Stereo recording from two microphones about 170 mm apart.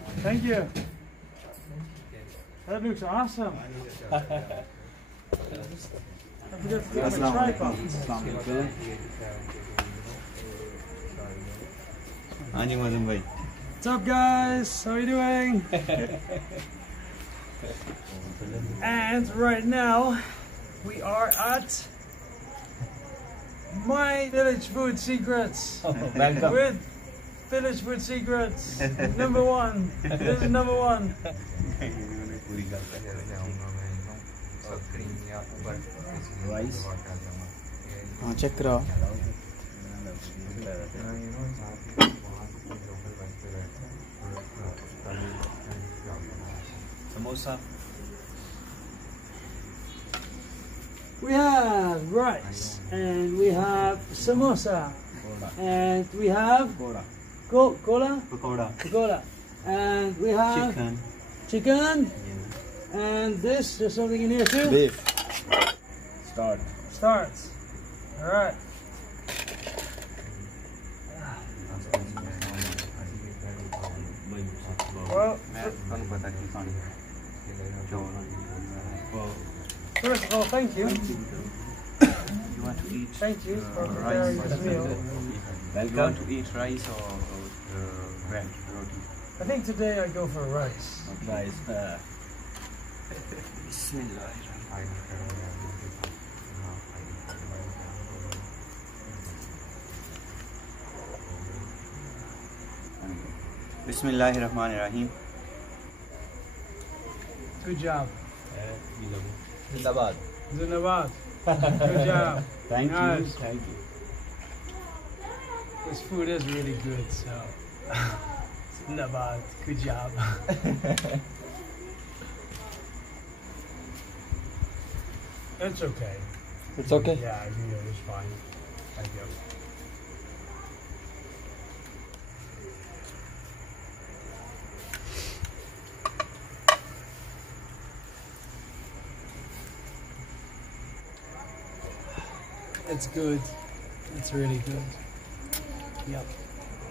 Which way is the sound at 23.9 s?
Centre (ahead or behind).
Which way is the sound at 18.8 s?
5° left (ahead or behind).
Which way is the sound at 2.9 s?
15° left (ahead or behind).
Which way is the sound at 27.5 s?
5° left (ahead or behind).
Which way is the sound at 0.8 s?
70° right (ahead or behind).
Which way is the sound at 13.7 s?
Centre (ahead or behind).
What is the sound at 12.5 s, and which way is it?
A man's voice, 40° left (ahead or behind).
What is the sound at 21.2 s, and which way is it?
Speech, 10° left (ahead or behind).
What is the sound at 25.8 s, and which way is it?
A man's voice, 15° right (ahead or behind).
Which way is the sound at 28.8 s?
10° right (ahead or behind).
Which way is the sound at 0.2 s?
70° right (ahead or behind).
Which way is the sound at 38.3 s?
40° left (ahead or behind).